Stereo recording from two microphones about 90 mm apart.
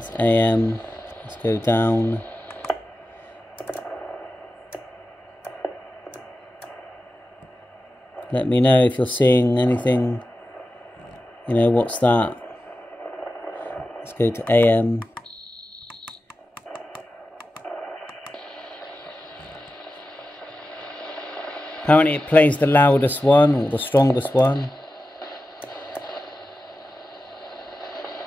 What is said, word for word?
It's A M. Let's go down. Let me know if you're seeing anything. You know, what's that? Let's go to A M. Apparently it plays the loudest one or the strongest one.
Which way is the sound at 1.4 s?
25° left (ahead or behind).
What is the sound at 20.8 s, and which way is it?
Speech, 10° left (ahead or behind).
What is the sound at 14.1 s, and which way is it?
Speech, 25° left (ahead or behind).